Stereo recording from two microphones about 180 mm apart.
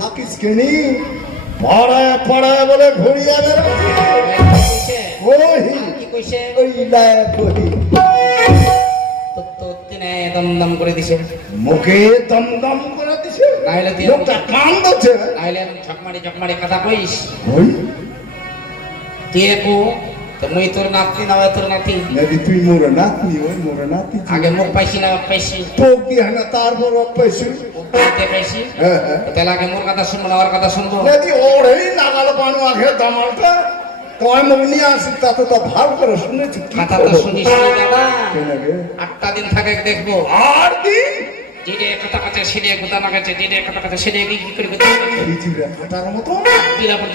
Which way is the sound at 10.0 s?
50° left (ahead or behind).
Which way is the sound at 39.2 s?
55° left (ahead or behind).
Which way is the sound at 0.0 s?
50° left (ahead or behind).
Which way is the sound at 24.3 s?
55° left (ahead or behind).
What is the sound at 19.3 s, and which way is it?
A man's voice, 50° left (ahead or behind).